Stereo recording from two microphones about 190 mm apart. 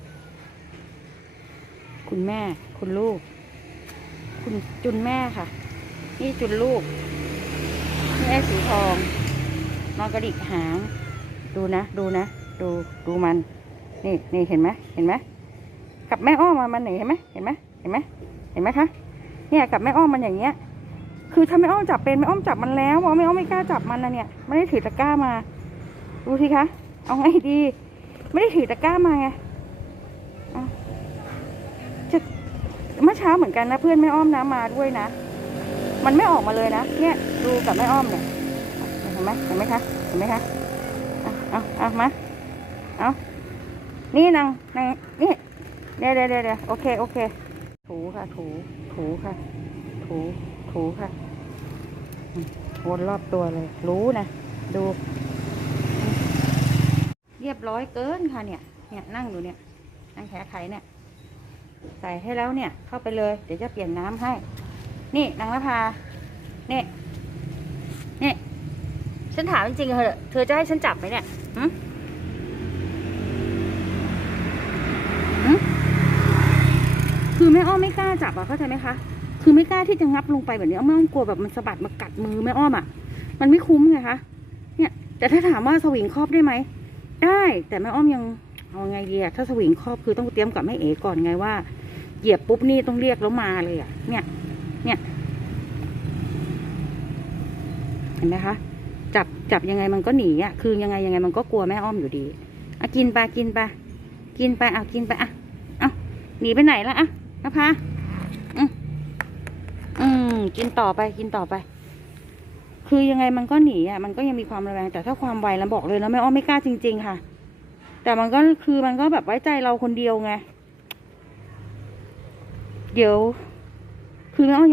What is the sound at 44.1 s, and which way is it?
Speech, 10° right (ahead or behind).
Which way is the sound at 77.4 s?
15° left (ahead or behind).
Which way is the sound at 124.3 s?
10° left (ahead or behind).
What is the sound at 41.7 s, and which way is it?
Speech, centre (ahead or behind).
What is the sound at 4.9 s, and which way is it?
Speech, 5° left (ahead or behind).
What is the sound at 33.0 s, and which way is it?
Speech, 5° right (ahead or behind).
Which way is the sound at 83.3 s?
15° left (ahead or behind).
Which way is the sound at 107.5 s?
20° left (ahead or behind).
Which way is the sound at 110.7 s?
5° left (ahead or behind).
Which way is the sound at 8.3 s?
Centre (ahead or behind).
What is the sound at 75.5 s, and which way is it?
Vehicle, 15° left (ahead or behind).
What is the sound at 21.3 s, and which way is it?
A woman's voice, 10° right (ahead or behind).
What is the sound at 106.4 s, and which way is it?
Speech, 10° left (ahead or behind).